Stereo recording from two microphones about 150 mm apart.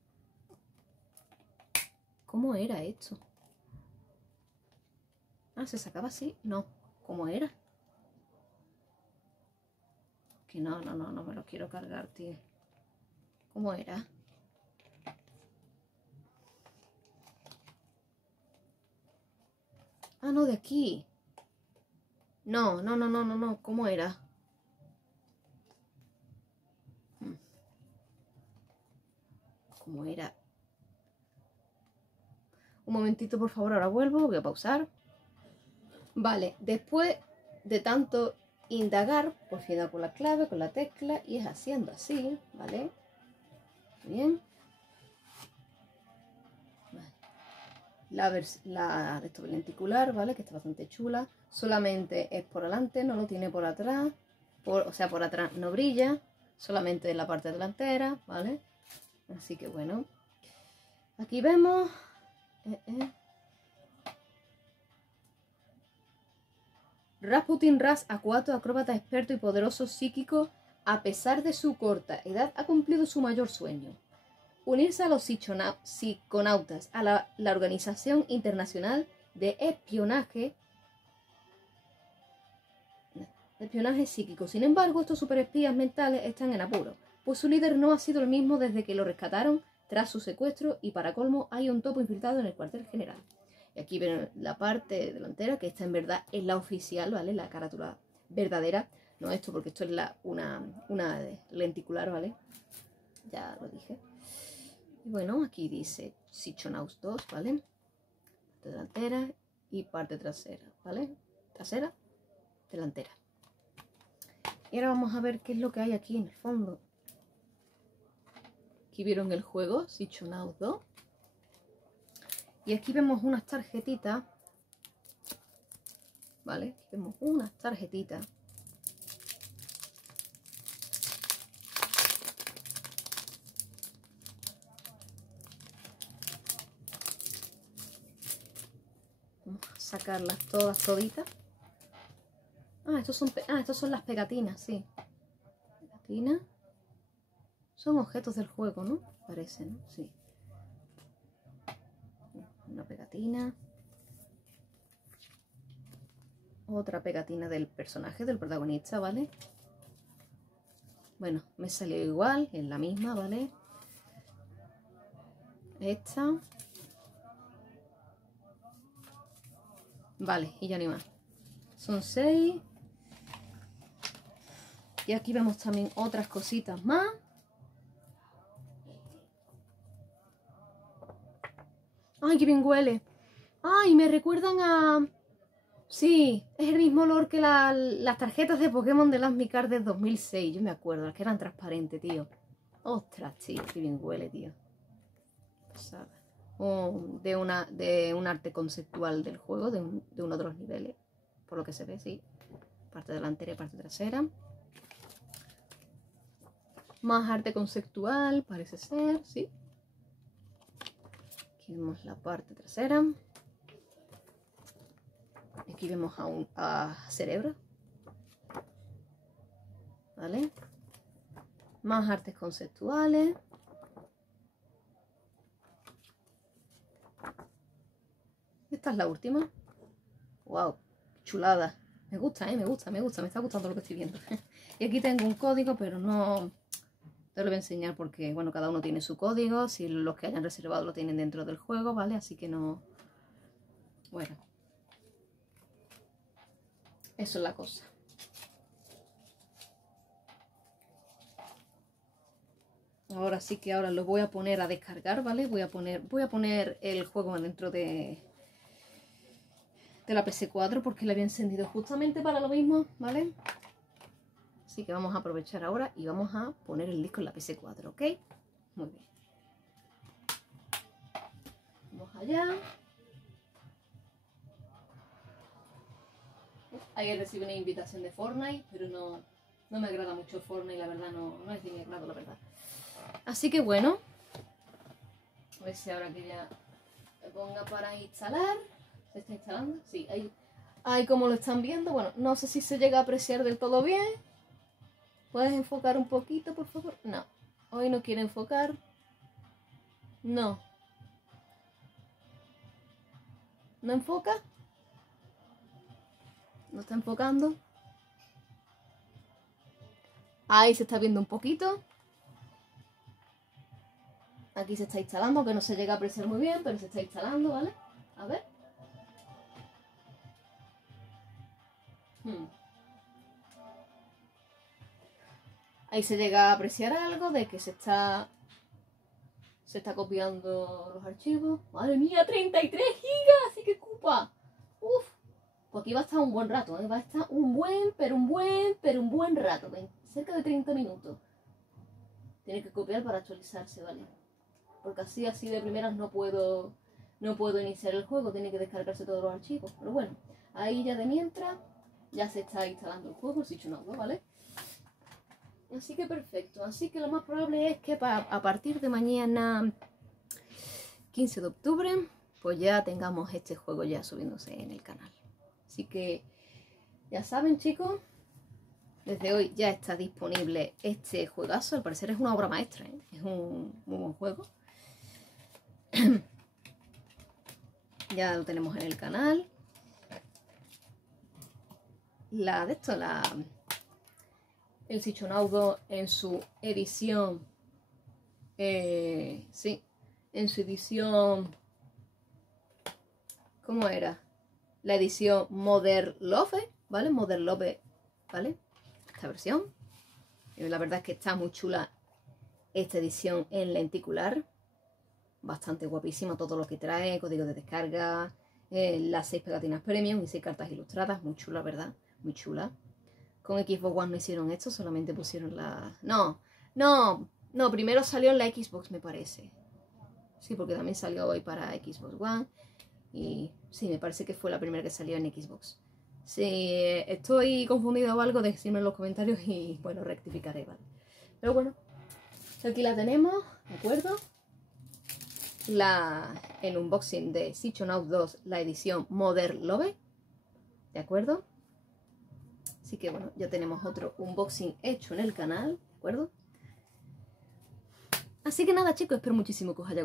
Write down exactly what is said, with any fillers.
¿Cómo era esto? Ah, ¿se sacaba así? No. ¿Cómo era? Que no, no, no, no me lo quiero cargar, tío. ¿Cómo era? Ah, no, de aquí. No, no, no, no, no, no. ¿Cómo era? ¿Cómo era? Un momentito, por favor, ahora vuelvo. Voy a pausar. Vale, después de tanto indagar, por fin he dado con la clave, con la tecla, y es haciendo así, ¿vale? Bien. Vale. La, la de esto lenticular, ¿vale? Que está bastante chula. Solamente es por delante, no lo tiene por atrás. Por, o sea, por atrás no brilla. Solamente en la parte delantera, ¿vale? Así que bueno. Aquí vemos... Eh, eh. Rasputin Ras A cuatro, acróbata experto y poderoso psíquico, a pesar de su corta edad, ha cumplido su mayor sueño: unirse a los psiconautas, a la, la Organización Internacional de Espionaje de espionaje psíquico. Sin embargo, estos superespías mentales están en apuro, pues su líder no ha sido el mismo desde que lo rescataron tras su secuestro, y para colmo hay un topo infiltrado en el cuartel general. Y aquí ven la parte delantera, que esta en verdad es la oficial, ¿vale? La carátula verdadera. No esto, porque esto es la, una, una lenticular, ¿vale? Ya lo dije. Y bueno, aquí dice Psychonauts dos, ¿vale? Parte delantera y parte trasera, ¿vale? Trasera, delantera. Y ahora vamos a ver qué es lo que hay aquí en el fondo. Aquí vieron el juego, Psychonauts dos. Y aquí vemos unas tarjetitas, ¿vale? Aquí vemos unas tarjetitas. Vamos a sacarlas todas, toditas. Ah, estos son, ah, estos son las pegatinas, sí. Pegatinas. Son objetos del juego, ¿no? Parece, ¿no? Sí. Una pegatina, otra pegatina del personaje, del protagonista, ¿vale? Bueno, me salió igual, es la misma, ¿vale? Esta. Vale, y ya ni más. Son seis. Y aquí vemos también otras cositas más. ¡Ay, qué bien huele! ¡Ay, me recuerdan a... Sí, es el mismo olor que la, las tarjetas de Pokémon de las Micard del dos mil seis. Yo me acuerdo, las que eran transparentes, tío. ¡Ostras, tío! ¡Qué bien huele, tío! Oh, de, una, de un arte conceptual del juego, de, un, de uno de los niveles. Por lo que se ve, sí. Parte delantera y parte trasera. Más arte conceptual, parece ser, sí. Aquí vemos la parte trasera. Aquí vemos a un a cerebro. ¿Vale? Más artes conceptuales. Esta es la última. Wow, chulada. Me gusta, eh, me gusta, me gusta, me está gustando lo que estoy viendo. Y aquí tengo un código, pero no te lo voy a enseñar porque, bueno, cada uno tiene su código. Si los que hayan reservado lo tienen dentro del juego, ¿vale? Así que no... Bueno. Eso es la cosa. Ahora sí que ahora lo voy a poner a descargar, ¿vale? Voy a poner, voy a poner el juego dentro de... de la P S cuatro porque la había encendido justamente para lo mismo, ¿vale? Así que vamos a aprovechar ahora y vamos a poner el disco en la P S cuatro, ¿ok? Muy bien. Vamos allá. Ayer recibí una invitación de Fortnite, pero no, no me agrada mucho Fortnite, la verdad, no, no es de mi agrado, la verdad. Así que bueno, a ver si ahora que ya me ponga para instalar. ¿Se está instalando? Sí, ahí, ahí como lo están viendo. Bueno, no sé si se llega a apreciar del todo bien. ¿Puedes enfocar un poquito, por favor? No, hoy no quiere enfocar. No. ¿No enfoca? ¿No está enfocando? Ahí se está viendo un poquito. Aquí se está instalando, que no se llega a apreciar muy bien, pero se está instalando, ¿vale? A ver. Hmm. Ahí se llega a apreciar algo de que se está se está copiando los archivos. ¡Madre mía! ¡treinta y tres gigas! ¡Así que cupa! ¡Uf! Pues aquí va a estar un buen rato, ¿eh? Va a estar un buen, pero un buen, pero un buen rato. Cerca de treinta minutos. Tiene que copiar para actualizarse, ¿vale? Porque así, así de primeras no puedo, no puedo iniciar el juego. Tiene que descargarse todos los archivos. Pero bueno, ahí ya de mientras ya se está instalando el juego, si hecho agua, ¿vale? Así que perfecto. Así que lo más probable es que pa, a partir de mañana, quince de octubre, pues ya tengamos este juego ya subiéndose en el canal. Así que ya saben, chicos, desde hoy ya está disponible este juegazo. Al parecer es una obra maestra, ¿eh? Es un muy buen juego. Ya lo tenemos en el canal. La de esto, la el Psychonauts en su edición, eh, sí, en su edición, ¿cómo era? La edición Modern Love, ¿vale? Modern Love, ¿vale? Esta versión. La verdad es que está muy chula esta edición en lenticular. Bastante guapísima todo lo que trae, código de descarga, eh, las seis pegatinas premium y seis cartas ilustradas. Muy chula, ¿verdad? Muy chula. Con Xbox One no hicieron esto, solamente pusieron la... No, no, no, primero salió en la Xbox, me parece. Sí, porque también salió hoy para Xbox One. Y sí, me parece que fue la primera que salió en Xbox. Si estoy confundido o algo, decidme en los comentarios y, bueno, rectificaré, ¿vale? Pero bueno, aquí la tenemos, ¿de acuerdo? La, el unboxing de Psychonauts dos, la edición Modern Love, ¿de acuerdo? Así que, bueno, ya tenemos otro unboxing hecho en el canal, ¿de acuerdo? Así que nada, chicos, espero muchísimo que os haya gustado.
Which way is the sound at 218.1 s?
30° left (ahead or behind).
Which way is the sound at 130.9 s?
Centre (ahead or behind).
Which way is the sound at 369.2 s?
Centre (ahead or behind).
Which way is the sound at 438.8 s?
Centre (ahead or behind).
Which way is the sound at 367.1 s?
15° left (ahead or behind).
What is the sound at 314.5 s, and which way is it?
Speech, 20° right (ahead or behind).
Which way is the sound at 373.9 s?
Centre (ahead or behind).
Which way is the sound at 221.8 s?
5° right (ahead or behind).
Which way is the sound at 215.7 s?
5° right (ahead or behind).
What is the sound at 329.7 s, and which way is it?
Speech, 15° right (ahead or behind).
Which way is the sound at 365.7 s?
10° left (ahead or behind).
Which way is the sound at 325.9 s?
10° right (ahead or behind).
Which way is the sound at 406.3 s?
25° right (ahead or behind).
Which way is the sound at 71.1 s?
Centre (ahead or behind).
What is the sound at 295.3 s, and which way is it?
A woman's voice, 15° right (ahead or behind).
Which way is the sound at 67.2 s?
Centre (ahead or behind).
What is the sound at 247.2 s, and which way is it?
Speech, 10° left (ahead or behind).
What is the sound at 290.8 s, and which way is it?
A woman's voice, 10° right (ahead or behind).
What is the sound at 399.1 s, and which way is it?
Speech, centre (ahead or behind).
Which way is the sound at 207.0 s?
Centre (ahead or behind).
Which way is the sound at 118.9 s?
Centre (ahead or behind).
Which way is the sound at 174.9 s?
Centre (ahead or behind).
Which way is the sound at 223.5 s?
25° left (ahead or behind).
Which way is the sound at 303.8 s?
15° right (ahead or behind).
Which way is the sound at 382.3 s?
Centre (ahead or behind).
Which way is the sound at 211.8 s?
5° right (ahead or behind).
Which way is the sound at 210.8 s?
Centre (ahead or behind).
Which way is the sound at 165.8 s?
Centre (ahead or behind).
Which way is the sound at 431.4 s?
10° left (ahead or behind).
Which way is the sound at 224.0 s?
25° left (ahead or behind).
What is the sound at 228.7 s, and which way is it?
Speech, 5° right (ahead or behind).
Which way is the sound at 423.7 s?
5° right (ahead or behind).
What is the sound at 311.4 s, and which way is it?
Speech, 10° right (ahead or behind).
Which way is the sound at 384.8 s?
10° left (ahead or behind).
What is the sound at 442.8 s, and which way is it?
A woman's voice, centre (ahead or behind).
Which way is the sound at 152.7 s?
Centre (ahead or behind).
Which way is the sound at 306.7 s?
10° right (ahead or behind).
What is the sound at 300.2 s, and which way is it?
Speech, 20° right (ahead or behind).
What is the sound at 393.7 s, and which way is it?
Speech, 5° left (ahead or behind).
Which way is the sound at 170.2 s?
Centre (ahead or behind).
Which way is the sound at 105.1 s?
5° right (ahead or behind).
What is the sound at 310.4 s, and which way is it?
A woman's voice, 25° right (ahead or behind).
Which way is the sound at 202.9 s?
5° right (ahead or behind).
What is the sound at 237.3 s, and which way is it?
Speech, centre (ahead or behind).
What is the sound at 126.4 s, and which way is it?
Speech, centre (ahead or behind).